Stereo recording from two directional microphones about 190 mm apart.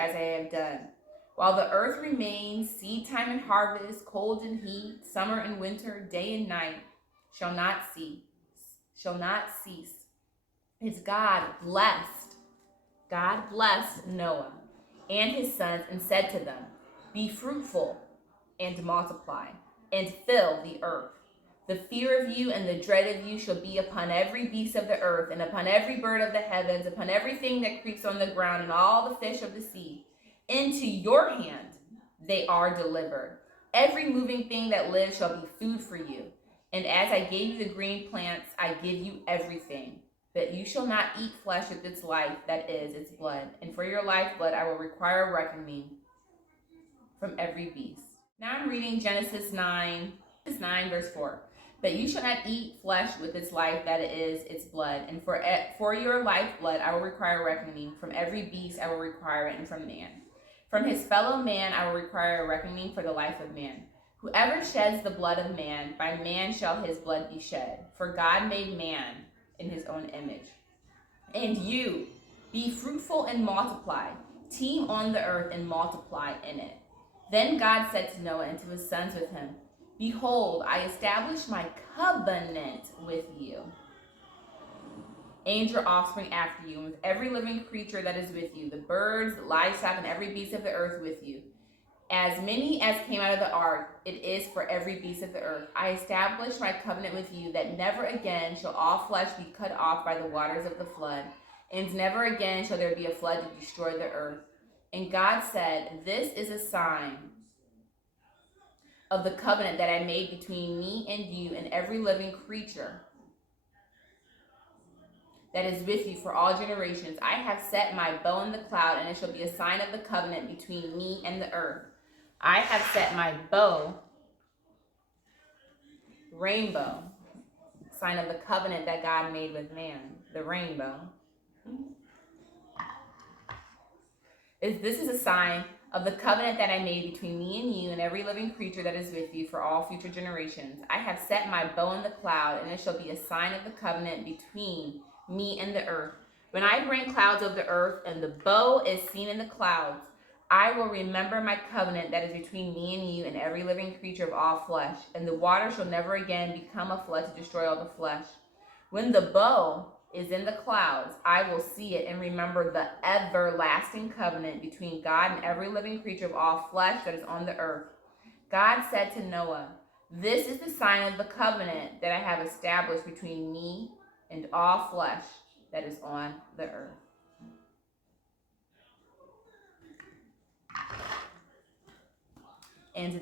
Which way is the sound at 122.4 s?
5° right (ahead or behind).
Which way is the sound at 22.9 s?
10° left (ahead or behind).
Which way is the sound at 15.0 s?
10° left (ahead or behind).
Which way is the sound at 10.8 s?
10° left (ahead or behind).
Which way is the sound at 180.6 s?
25° right (ahead or behind).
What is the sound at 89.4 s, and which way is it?
A woman's voice, 10° left (ahead or behind).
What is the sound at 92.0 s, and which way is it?
Speech, 10° left (ahead or behind).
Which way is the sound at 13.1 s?
5° left (ahead or behind).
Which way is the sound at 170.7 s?
10° left (ahead or behind).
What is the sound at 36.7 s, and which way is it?
A woman's voice, 10° left (ahead or behind).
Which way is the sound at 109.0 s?
10° left (ahead or behind).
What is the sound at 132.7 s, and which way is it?
Music, 25° right (ahead or behind).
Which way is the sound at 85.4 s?
10° left (ahead or behind).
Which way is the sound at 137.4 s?
10° left (ahead or behind).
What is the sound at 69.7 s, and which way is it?
A woman's voice, 10° left (ahead or behind).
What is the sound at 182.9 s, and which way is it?
Speech, 10° left (ahead or behind).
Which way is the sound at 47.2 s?
10° left (ahead or behind).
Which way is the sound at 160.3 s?
10° left (ahead or behind).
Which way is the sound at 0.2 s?
10° left (ahead or behind).